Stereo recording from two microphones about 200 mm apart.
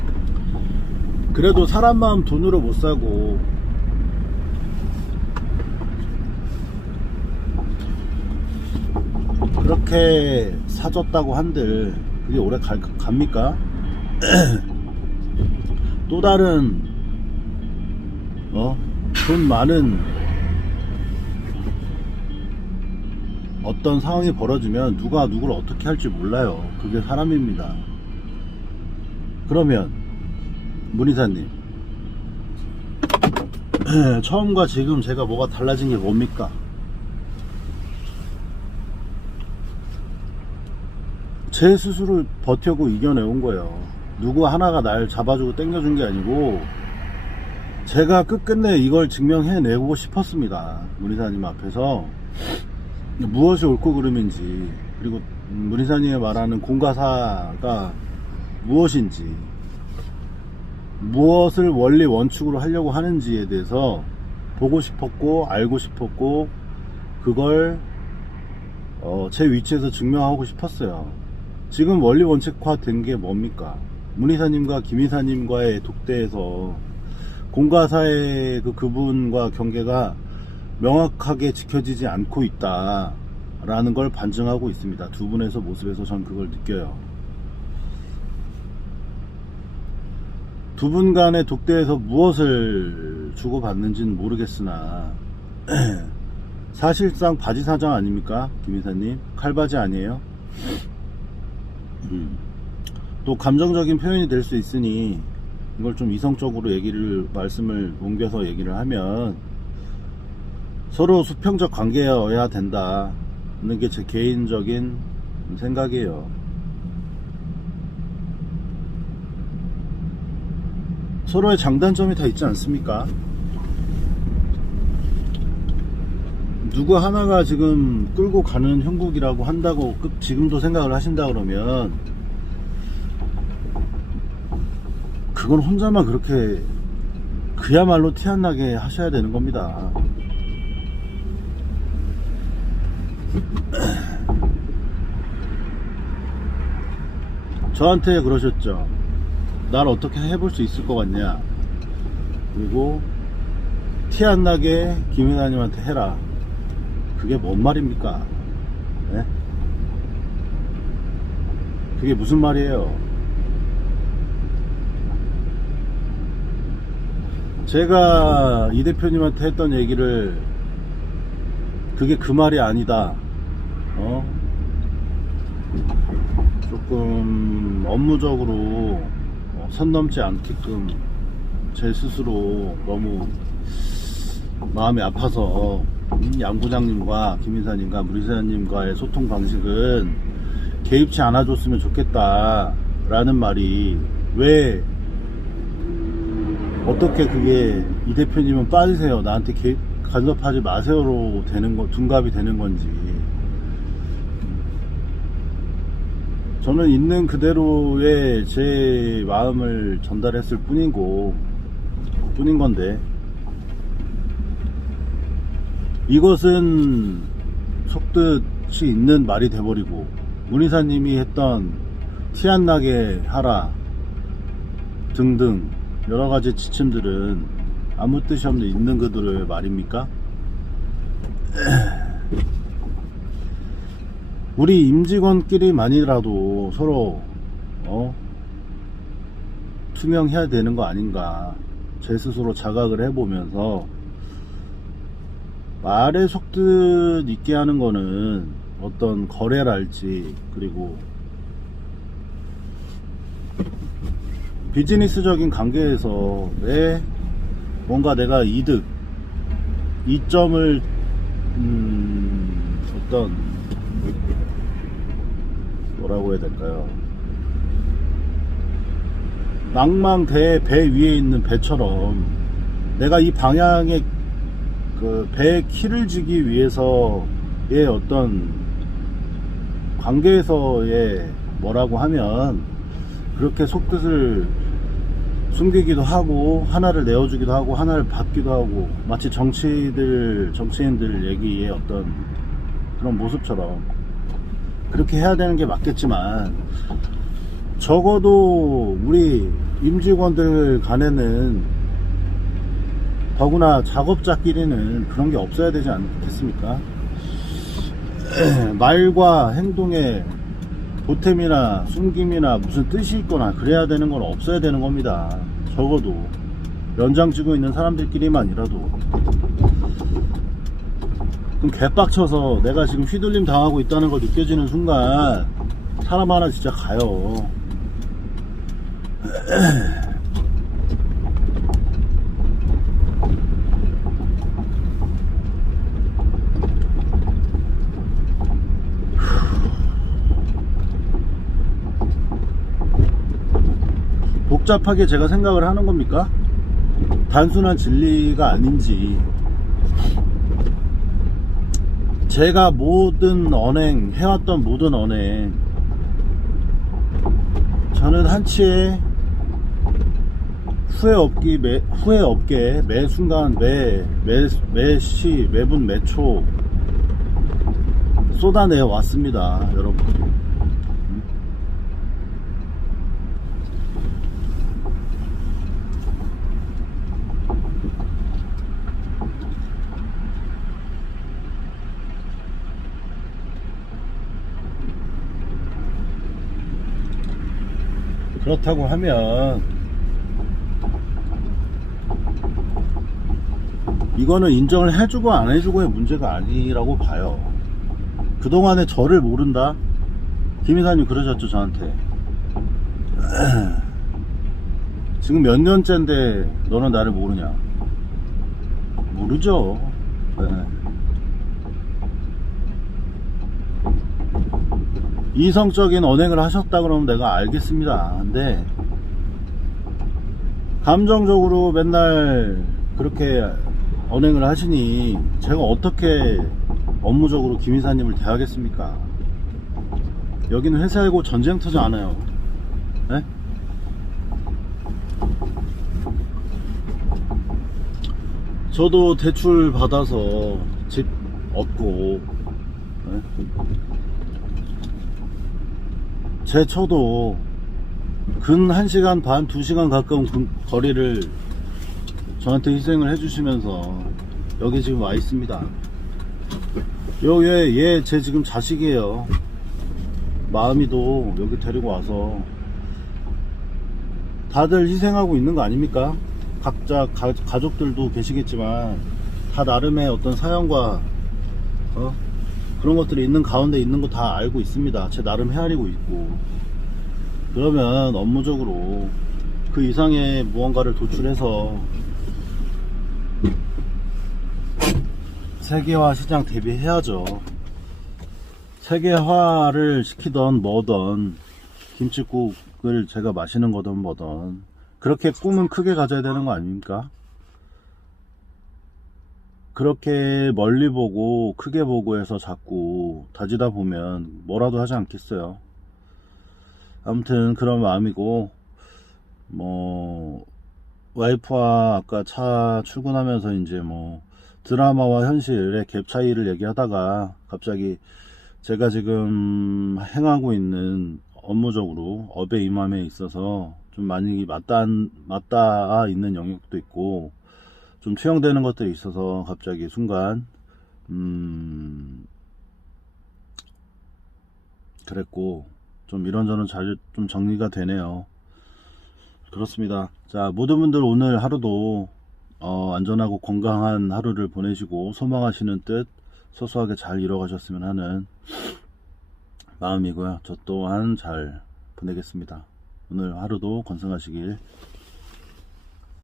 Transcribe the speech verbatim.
그래도 사람 마음 돈으로 못 사고 그렇게 사줬다고 한들 그게 오래 갈, 갑니까? 또 다른 어? 돈 많은 어떤 상황이 벌어지면 누가 누구를 어떻게 할지 몰라요. 그게 사람입니다. 그러면 문이사님 처음과 지금 제가 뭐가 달라진 게 뭡니까? 제 스스로 버텨고 이겨내온 거예요. 누구 하나가 날 잡아주고 땡겨준 게 아니고 제가 끝끝내 이걸 증명해내고 싶었습니다. 문이사님 앞에서 무엇이 옳고 그름인지, 그리고 문이사님이 말하는 공과사가 무엇인지, 무엇을 원리 원칙으로 하려고 하는지에 대해서 보고 싶었고 알고 싶었고 그걸 어, 제 위치에서 증명하고 싶었어요. 지금 원리 원칙화 된 게 뭡니까? 문이사님과 김이사님과의 독대에서 공과사의 그 그분과 경계가 명확하게 지켜지지 않고 있다 라는 걸 반증하고 있습니다. 두 분에서 모습에서 전 그걸 느껴요. 두 분 간의 독대에서 무엇을 주고받는지는 모르겠으나 사실상 바지 사장 아닙니까? 김이사님 칼바지 아니에요? 음. 또 감정적인 표현이 될 수 있으니 이걸 좀 이성적으로 얘기를 말씀을 옮겨서 얘기를 하면 서로 수평적 관계여야 된다는 게 제 개인적인 생각이에요. 서로의 장단점이 다 있지 않습니까? 누구 하나가 지금 끌고 가는 형국이라고 한다고 지금도 생각을 하신다 그러면 그건 혼자만 그렇게 그야말로 티 안 나게 하셔야 되는 겁니다. 저한테 그러셨죠. 날 어떻게 해볼 수 있을 것 같냐, 그리고 티 안 나게 김이사님한테 해라. 그게 뭔 말입니까? 네? 그게 무슨 말이에요? 제가 이 대표님한테 했던 얘기를 그게 그 말이 아니다, 어? 조금 업무적으로 선 넘지 않게끔 제 스스로 너무 마음이 아파서 양 부장님과 김인사님과 문이사님과의 소통 방식은 개입치 않아줬으면 좋겠다 라는 말이, 왜 어떻게 그게 이 대표님은 빠지세요, 나한테 개입, 간섭하지 마세요로 되는 거, 둔갑이 되는 건지. 저는 있는 그대로의 제 마음을 전달했을 뿐이고 뿐인 건데, 이것은 속뜻이 있는 말이 돼버리고, 문이사님이 했던 티 안 나게 하라 등등 여러가지 지침들은 아무 뜻이 없는 있는 그대로의 말입니까? 우리 임직원끼리만이라도 서로 어? 투명해야 되는 거 아닌가, 제 스스로 자각을 해보면서 말에 속뜻 있게 하는 거는 어떤 거래랄지, 그리고 비즈니스적인 관계에서 왜 뭔가 내가 이득, 이점을 음, 어떤 뭐라고 해야 될까요, 망망대 배 위에 있는 배처럼 내가 이 방향에 그 배의 키를 쥐기 위해서의 어떤 관계에서의 뭐라고 하면 그렇게 속뜻을 숨기기도 하고 하나를 내어주기도 하고 하나를 받기도 하고, 마치 정치들 정치인들 얘기의 어떤 그런 모습처럼 그렇게 해야 되는 게 맞겠지만, 적어도 우리 임직원들 간에는 더구나 작업자끼리는 그런 게 없어야 되지 않겠습니까? 말과 행동에 보탬이나 숨김이나 무슨 뜻이 있거나 그래야 되는 건 없어야 되는 겁니다. 적어도 연장 지고 있는 사람들끼리만이라도. 그럼 개빡쳐서 내가 지금 휘둘림 당하고 있다는 걸 느껴지는 순간 사람 하나 진짜 가요. 복잡하게 제가 생각을 하는 겁니까? 단순한 진리가 아닌지. 제가 모든 언행, 해왔던 모든 언행, 저는 한치의 후회 없기, 매, 후회 없게 매 순간, 매, 매, 매 시, 매분, 매초 쏟아내 왔습니다, 여러분. 그렇다고 하면 이거는 인정을 해주고 안 해주고의 문제가 아니라고 봐요. 그동안에 저를 모른다? 김 이사님 그러셨죠, 저한테. 지금 몇 년째인데 너는 나를 모르냐? 모르죠. 네. 이성적인 언행을 하셨다 그러면 내가 알겠습니다. 근데 감정적으로 맨날 그렇게 언행을 하시니 제가 어떻게 업무적으로 김 이사님을 대하겠습니까? 여기는 회사이고 전쟁터지 않아요. 네? 저도 대출 받아서 집 얻고, 네? 제 차도 근 한 시간 반, 두 시간 가까운 거리를 저한테 희생을 해주시면서 여기 지금 와 있습니다. 요, 얘, 얘, 제 지금 자식이에요. 마음이도 여기 데리고 와서 다들 희생하고 있는 거 아닙니까? 각자 가, 가족들도 계시겠지만 다 나름의 어떤 사연과 어? 그런 것들이 있는 가운데 있는 거 다 알고 있습니다. 제 나름 헤아리고 있고. 그러면 업무적으로 그 이상의 무언가를 도출해서 세계화 시장 대비해야죠. 세계화를 시키던 뭐던, 김칫국을 제가 마시는 거든 뭐든 그렇게 꿈은 크게 가져야 되는 거 아닙니까? 그렇게 멀리 보고 크게 보고 해서 자꾸 다지다 보면 뭐라도 하지 않겠어요. 아무튼 그런 마음이고, 뭐 와이프와 아까 차 출근하면서 이제 뭐 드라마와 현실의 갭 차이를 얘기하다가 갑자기 제가 지금 행하고 있는 업무적으로 업의 임함에 있어서 좀 많이 맞닿, 맞닿아 있는 영역도 있고 좀 투영되는 것들이 있어서 갑자기 순간 음 그랬고 좀 이런저런 잘 좀 정리가 되네요. 그렇습니다. 자, 모든 분들 오늘 하루도 어, 안전하고 건강한 하루를 보내시고 소망하시는 뜻 소소하게 잘 이뤄가셨으면 하는 마음이고요. 저 또한 잘 보내겠습니다. 오늘 하루도 건승하시길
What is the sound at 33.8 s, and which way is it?
Speech, 10° left (ahead or behind).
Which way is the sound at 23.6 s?
10° right (ahead or behind).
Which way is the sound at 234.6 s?
10° right (ahead or behind).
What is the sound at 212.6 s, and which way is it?
Speech, 10° left (ahead or behind).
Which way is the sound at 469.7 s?
10° right (ahead or behind).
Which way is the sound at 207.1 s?
10° left (ahead or behind).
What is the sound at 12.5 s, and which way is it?
Speech, 10° right (ahead or behind).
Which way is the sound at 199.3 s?
10° right (ahead or behind).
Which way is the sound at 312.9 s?
10° left (ahead or behind).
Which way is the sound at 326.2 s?
15° right (ahead or behind).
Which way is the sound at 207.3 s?
15° right (ahead or behind).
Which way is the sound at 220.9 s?
15° right (ahead or behind).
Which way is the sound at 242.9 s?
10° left (ahead or behind).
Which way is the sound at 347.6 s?
10° left (ahead or behind).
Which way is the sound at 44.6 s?
10° left (ahead or behind).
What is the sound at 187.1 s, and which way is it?
Speech, 15° right (ahead or behind).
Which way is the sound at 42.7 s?
15° right (ahead or behind).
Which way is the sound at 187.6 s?
5° left (ahead or behind).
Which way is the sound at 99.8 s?
15° right (ahead or behind).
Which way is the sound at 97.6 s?
10° left (ahead or behind).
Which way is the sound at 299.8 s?
10° right (ahead or behind).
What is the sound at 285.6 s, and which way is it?
Speech, centre (ahead or behind).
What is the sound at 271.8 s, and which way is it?
Speech, 15° right (ahead or behind).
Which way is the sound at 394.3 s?
10° left (ahead or behind).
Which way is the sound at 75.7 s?
55° right (ahead or behind).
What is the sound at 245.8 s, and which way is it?
A man's voice, 10° right (ahead or behind).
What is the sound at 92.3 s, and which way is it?
Speech, 10° left (ahead or behind).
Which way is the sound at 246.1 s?
10° left (ahead or behind).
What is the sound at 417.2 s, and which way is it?
Speech, 15° right (ahead or behind).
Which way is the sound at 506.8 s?
10° left (ahead or behind).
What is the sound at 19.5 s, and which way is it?
Speech, 10° right (ahead or behind).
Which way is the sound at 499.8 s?
10° left (ahead or behind).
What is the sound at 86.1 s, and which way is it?
Speech, 5° right (ahead or behind).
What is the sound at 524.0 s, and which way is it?
Speech, 10° right (ahead or behind).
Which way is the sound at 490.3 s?
15° right (ahead or behind).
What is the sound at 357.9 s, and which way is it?
Vehicle, 15° right (ahead or behind).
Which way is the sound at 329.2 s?
10° left (ahead or behind).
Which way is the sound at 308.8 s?
20° right (ahead or behind).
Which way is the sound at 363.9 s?
10° right (ahead or behind).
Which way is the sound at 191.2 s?
15° right (ahead or behind).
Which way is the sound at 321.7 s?
10° left (ahead or behind).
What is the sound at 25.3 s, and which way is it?
Speech, 10° left (ahead or behind).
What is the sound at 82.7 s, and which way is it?
Speech, 15° right (ahead or behind).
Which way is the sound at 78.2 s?
15° right (ahead or behind).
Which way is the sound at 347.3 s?
10° left (ahead or behind).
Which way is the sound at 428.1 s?
10° left (ahead or behind).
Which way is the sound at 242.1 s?
5° left (ahead or behind).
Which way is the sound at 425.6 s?
10° left (ahead or behind).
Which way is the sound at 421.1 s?
10° left (ahead or behind).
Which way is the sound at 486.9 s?
10° right (ahead or behind).